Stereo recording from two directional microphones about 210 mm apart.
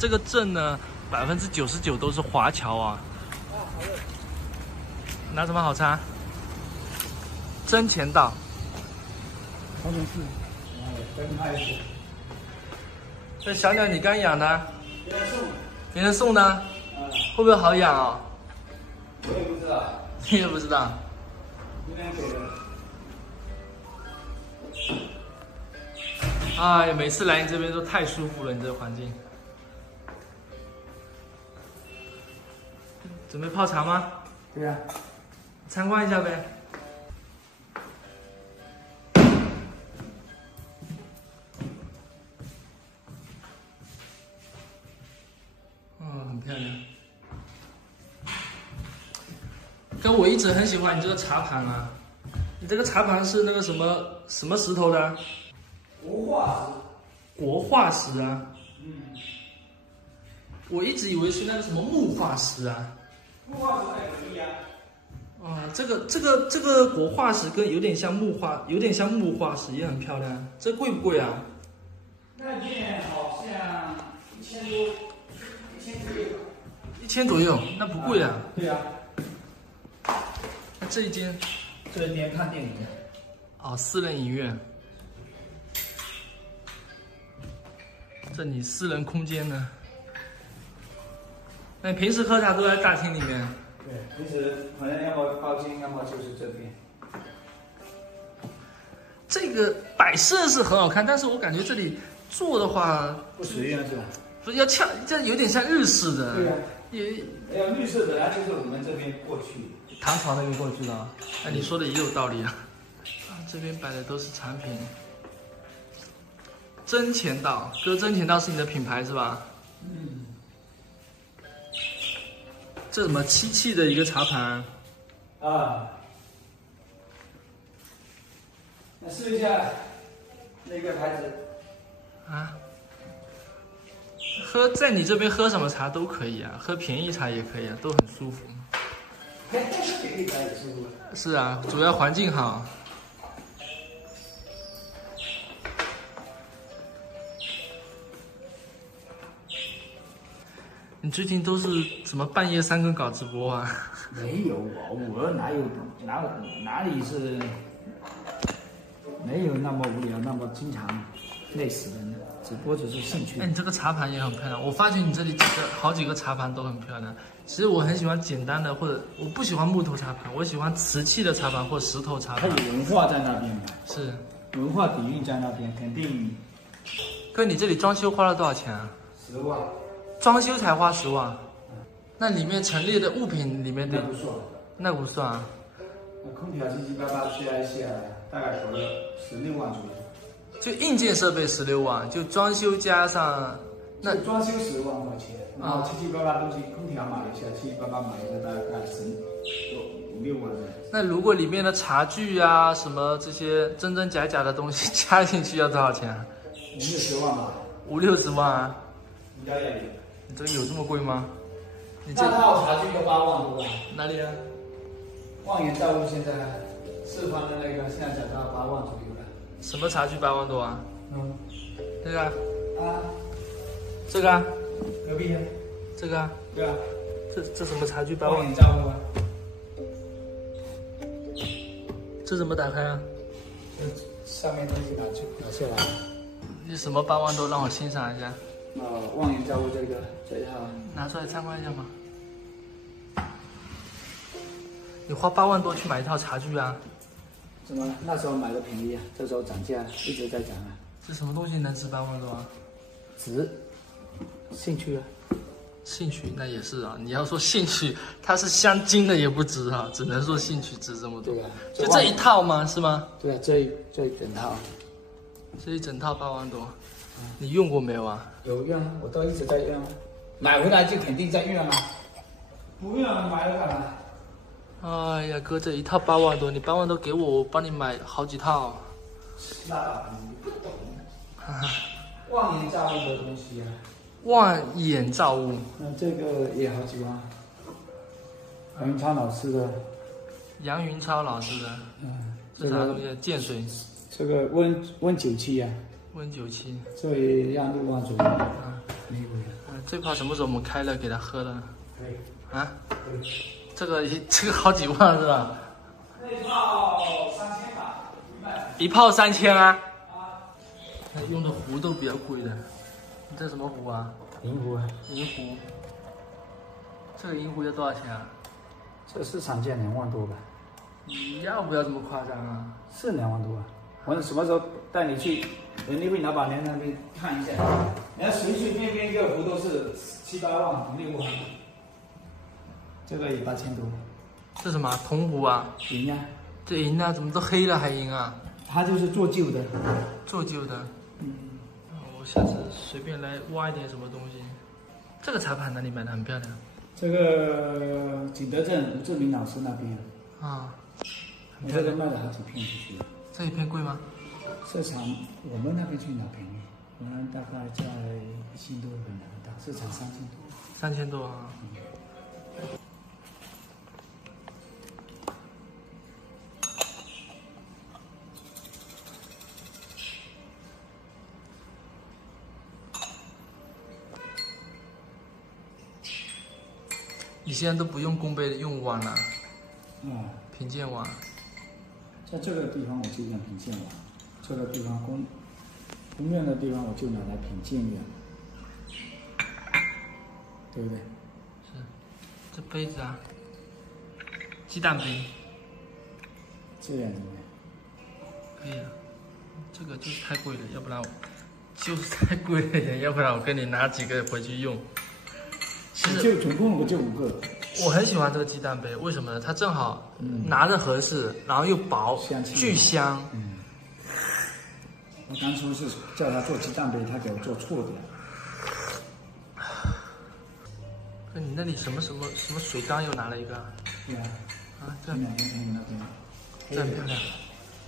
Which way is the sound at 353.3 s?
10° right (ahead or behind).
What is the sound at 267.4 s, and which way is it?
A man's voice, 5° right (ahead or behind).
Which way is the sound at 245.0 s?
15° right (ahead or behind).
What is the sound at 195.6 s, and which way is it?
A man's voice, 15° right (ahead or behind).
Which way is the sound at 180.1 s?
10° right (ahead or behind).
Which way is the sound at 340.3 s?
10° right (ahead or behind).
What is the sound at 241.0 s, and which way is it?
A man's voice, 10° right (ahead or behind).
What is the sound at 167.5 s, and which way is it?
A man's voice, 15° right (ahead or behind).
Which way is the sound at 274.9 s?
Centre (ahead or behind).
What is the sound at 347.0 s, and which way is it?
Speech, 35° right (ahead or behind).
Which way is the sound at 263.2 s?
20° left (ahead or behind).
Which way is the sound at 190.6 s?
10° right (ahead or behind).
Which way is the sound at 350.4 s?
15° right (ahead or behind).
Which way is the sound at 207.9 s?
10° right (ahead or behind).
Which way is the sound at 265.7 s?
Centre (ahead or behind).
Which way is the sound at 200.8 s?
15° right (ahead or behind).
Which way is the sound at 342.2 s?
10° right (ahead or behind).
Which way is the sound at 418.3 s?
15° right (ahead or behind).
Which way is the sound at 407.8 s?
10° right (ahead or behind).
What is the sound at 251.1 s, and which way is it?
A man's voice, 10° left (ahead or behind).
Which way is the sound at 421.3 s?
10° right (ahead or behind).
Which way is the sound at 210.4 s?
10° right (ahead or behind).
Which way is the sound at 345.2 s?
10° right (ahead or behind).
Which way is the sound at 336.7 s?
10° right (ahead or behind).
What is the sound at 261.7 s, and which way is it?
A man's voice, centre (ahead or behind).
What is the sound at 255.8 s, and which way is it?
Speech, centre (ahead or behind).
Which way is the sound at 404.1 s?
Centre (ahead or behind).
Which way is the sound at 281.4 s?
15° right (ahead or behind).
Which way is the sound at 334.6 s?
5° right (ahead or behind).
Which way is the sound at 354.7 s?
40° right (ahead or behind).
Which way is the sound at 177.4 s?
5° right (ahead or behind).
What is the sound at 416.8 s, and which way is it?
A man's voice, 35° right (ahead or behind).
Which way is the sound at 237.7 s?
5° right (ahead or behind).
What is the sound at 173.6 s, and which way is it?
Speech, 5° right (ahead or behind).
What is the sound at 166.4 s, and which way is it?
A man's voice, 5° right (ahead or behind).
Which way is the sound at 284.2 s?
15° right (ahead or behind).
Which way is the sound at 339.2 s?
30° right (ahead or behind).